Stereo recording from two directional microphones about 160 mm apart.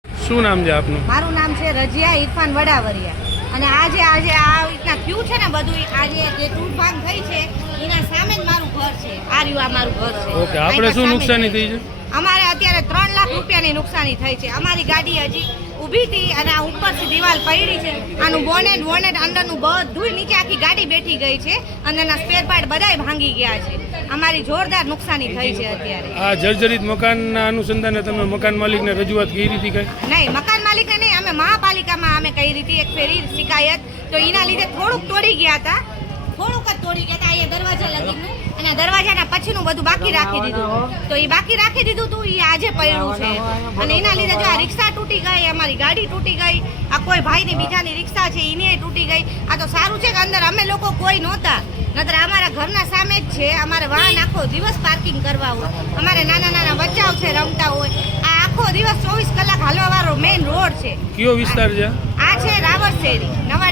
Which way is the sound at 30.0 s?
15° right (ahead or behind).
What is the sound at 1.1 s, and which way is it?
Speech, 20° right (ahead or behind).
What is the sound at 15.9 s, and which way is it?
Speech, 5° left (ahead or behind).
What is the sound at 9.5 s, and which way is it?
A woman's voice, 15° right (ahead or behind).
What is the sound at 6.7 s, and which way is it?
Speech, 35° left (ahead or behind).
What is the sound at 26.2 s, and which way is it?
A man's voice, centre (ahead or behind).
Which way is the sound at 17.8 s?
15° right (ahead or behind).